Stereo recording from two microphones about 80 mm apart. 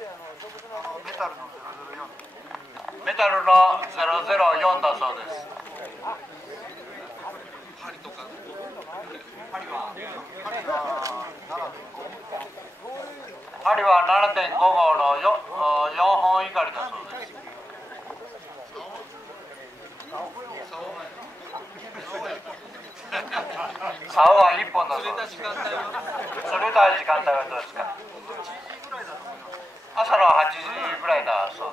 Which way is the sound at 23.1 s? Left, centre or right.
Centre.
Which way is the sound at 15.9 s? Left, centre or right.
Centre.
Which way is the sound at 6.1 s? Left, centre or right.
Left.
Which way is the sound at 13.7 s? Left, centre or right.
Centre.